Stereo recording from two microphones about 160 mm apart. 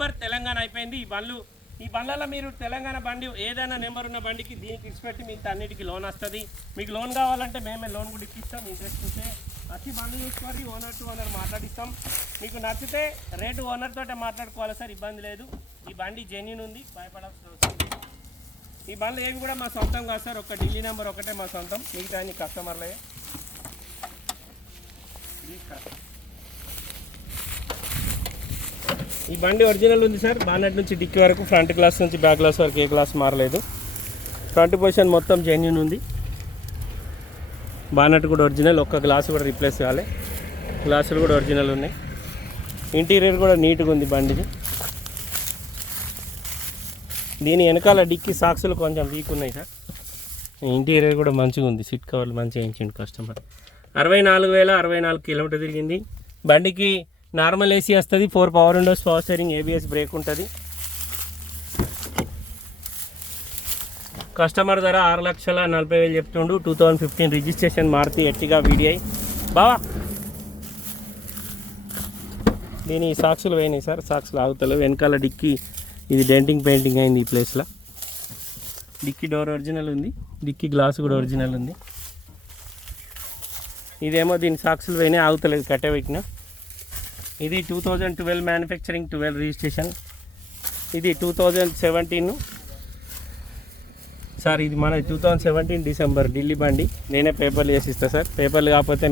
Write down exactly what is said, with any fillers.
Number Telangana అయిపోయింది. ఈ బండ్లు ఈ బండ్లలో మీరు తెలంగాణ బండి ఏదైనా నెంబర్ ఉన్న బండికి దీనికి ఇచ్చిపెట్టి మీకు అన్నిటికీ లోన్ వస్తుంది. మీకు లోన్ కావాలంటే మేమే లోన్ కూడా ఇప్పిస్తాం. ఇంట్రెస్ట్ ఉంటే వచ్చి బండ్లు చూసుకొని ఓనర్ టు ఓనర్ మాట్లాడిస్తాం. మీకు నచ్చితే రేటు ఓనర్ తోటే మాట్లాడుకోవాలి సార్, ఇబ్బంది లేదు. ఈ బండి జెన్యూన్ ఉంది, భయపడాల్సిన అవసరం లేదు. ఈ బండ్లు ఏవి కూడా మా సొంతం కాదు సార్, ఒక ఢిల్లీ నెంబర్ ఒకటే మా సొంతం, మిగతా అన్ని కస్టమర్లే. ఈ బండి ఒరిజినల్ ఉంది సార్, బానెట్ నుంచి డిక్కీ వరకు, ఫ్రంట్ గ్లాస్ నుంచి బ్యాక్ గ్లాస్ వరకు ఏ గ్లాస్ మారలేదు. ఫ్రంట్ పొజిషన్ మొత్తం జెన్యూన్ ఉంది. బానెట్ కూడా ఒరిజినల్, ఒక్క గ్లాస్ కూడా రీప్లేస్ కాలే, గ్లాసులు కూడా ఒరిజినల్ ఉన్నాయి. ఇంటీరియర్ కూడా నీట్గా ఉంది బండిది. దీని వెనకాల డిక్కీ సాక్సులు కొంచెం వీక్ ఉన్నాయి సార్. ఇంటీరియర్ కూడా మంచిగా ఉంది, సీట్ కవర్లు మంచిగా వేయించిండు కస్టమర్. అరవై నాలుగు వేల అరవై నాలుగు కిలోమీటర్ తిరిగింది. బండికి నార్మల్ ఏసీ వస్తుంది, four power Windows, power steering, ABS brake ఉంటుంది. కస్టమర్ ధర ఆరు లక్షల నలభై వేలు చెప్తుండు. Two thousand fifteen registration Maruti Ertiga VDI. బావా దీని సాక్సులు పోయినాయి సార్, సాక్సులు ఆగుతలేవు. వెనకాల డిక్కీ ఇది డెంటింగ్ పెయింటింగ్ అయింది ఈ ప్లేస్లో. డిక్కీ డోర్ ఒరిజినల్ ఉంది, డిక్కీ గ్లాస్ కూడా ఒరిజినల్ ఉంది. ఇదేమో దీని సాక్సులు పోయినాయి, ఆగుతలేదు, కట్టే పెట్టిన. ఇది two thousand twelve manufacturing, twelve registration. ఇది టూ థౌజండ్ సెవెంటీన్ సార్, ఇది మన two thousand seventeen December Delhi బండి. నేనే పేపర్లు చేసి ఇస్తాను సార్, పేపర్లు కాకపోతే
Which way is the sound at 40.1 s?
75° left (ahead or behind).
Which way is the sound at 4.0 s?
40° left (ahead or behind).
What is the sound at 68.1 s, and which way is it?
Speech, 20° left (ahead or behind).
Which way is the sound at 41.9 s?
90° left.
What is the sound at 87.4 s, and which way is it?
Speech, 10° left (ahead or behind).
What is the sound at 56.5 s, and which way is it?
Speech, 25° left (ahead or behind).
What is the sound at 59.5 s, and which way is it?
Speech, 20° left (ahead or behind).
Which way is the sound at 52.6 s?
40° left (ahead or behind).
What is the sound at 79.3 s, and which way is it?
Speech, 5° left (ahead or behind).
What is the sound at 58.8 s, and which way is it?
Speech, 35° left (ahead or behind).